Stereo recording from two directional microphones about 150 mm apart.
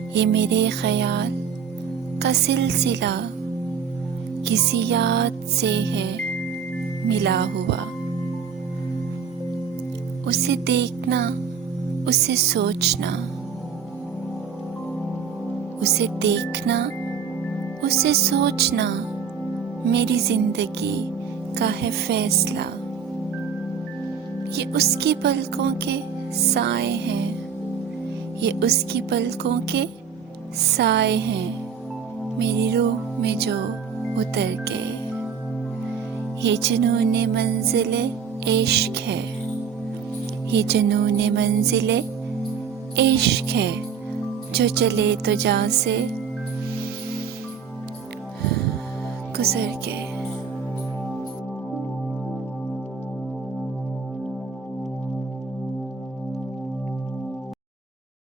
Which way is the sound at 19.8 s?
90° right.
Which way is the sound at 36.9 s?
90° right.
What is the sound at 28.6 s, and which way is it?
Music, 90° right.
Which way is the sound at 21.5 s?
90° right.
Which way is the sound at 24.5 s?
90° right.